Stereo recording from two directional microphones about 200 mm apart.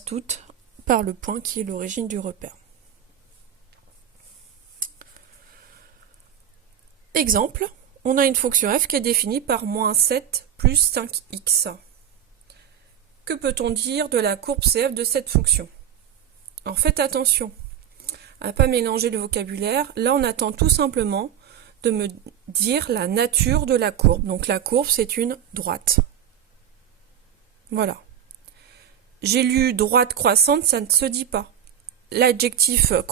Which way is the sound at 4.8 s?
45° right (ahead or behind).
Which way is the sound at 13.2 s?
55° right (ahead or behind).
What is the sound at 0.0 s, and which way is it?
A woman's voice, 35° right (ahead or behind).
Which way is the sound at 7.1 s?
45° right (ahead or behind).